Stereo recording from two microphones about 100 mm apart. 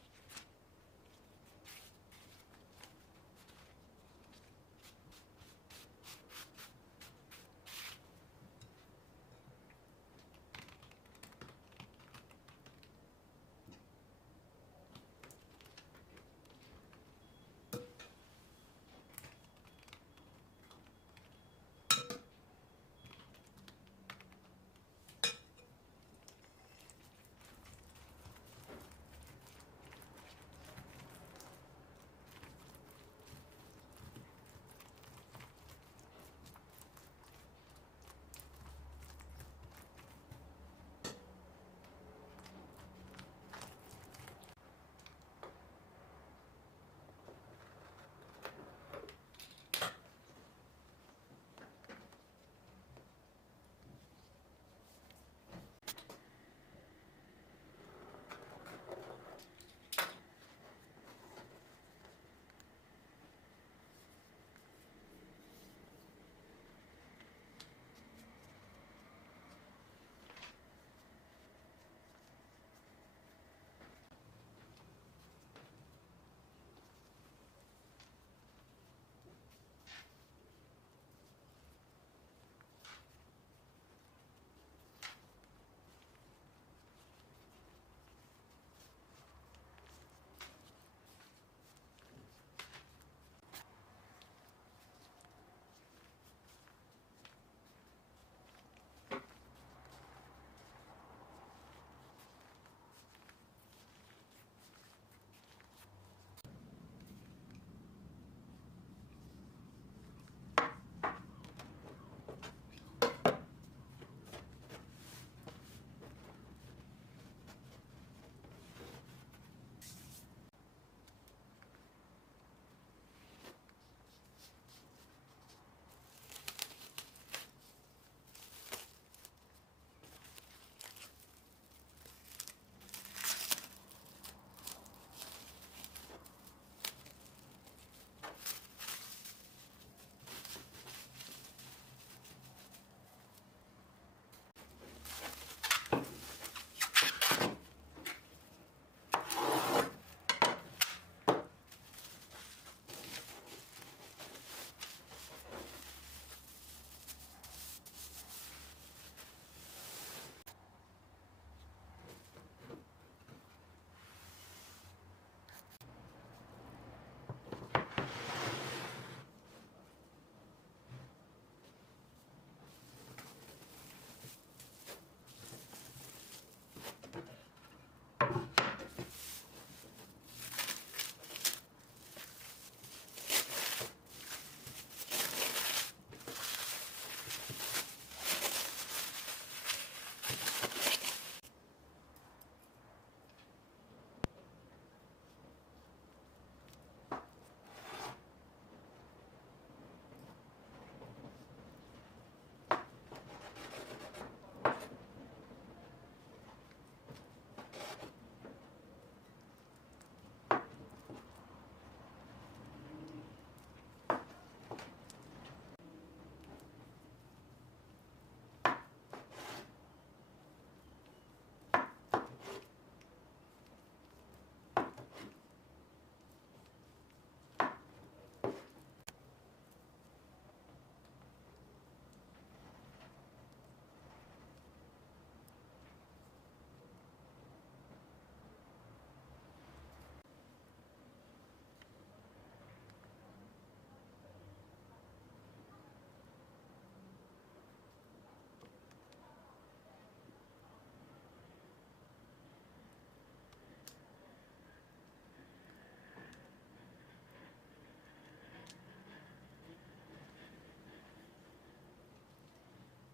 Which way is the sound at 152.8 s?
5° left (ahead or behind).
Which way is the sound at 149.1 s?
15° left (ahead or behind).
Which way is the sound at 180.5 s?
10° left (ahead or behind).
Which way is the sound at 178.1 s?
40° left (ahead or behind).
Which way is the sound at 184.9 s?
Centre (ahead or behind).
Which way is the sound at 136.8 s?
10° left (ahead or behind).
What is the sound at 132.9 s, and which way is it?
Crumpling, 5° right (ahead or behind).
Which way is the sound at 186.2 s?
Centre (ahead or behind).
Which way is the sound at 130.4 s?
5° left (ahead or behind).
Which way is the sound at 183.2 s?
Centre (ahead or behind).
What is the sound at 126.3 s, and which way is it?
Crumpling, centre (ahead or behind).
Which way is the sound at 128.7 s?
5° left (ahead or behind).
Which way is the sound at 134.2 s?
Centre (ahead or behind).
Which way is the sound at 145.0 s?
Centre (ahead or behind).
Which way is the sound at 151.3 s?
25° left (ahead or behind).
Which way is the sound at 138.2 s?
15° left (ahead or behind).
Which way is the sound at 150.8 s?
10° left (ahead or behind).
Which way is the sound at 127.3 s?
10° right (ahead or behind).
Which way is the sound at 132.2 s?
Centre (ahead or behind).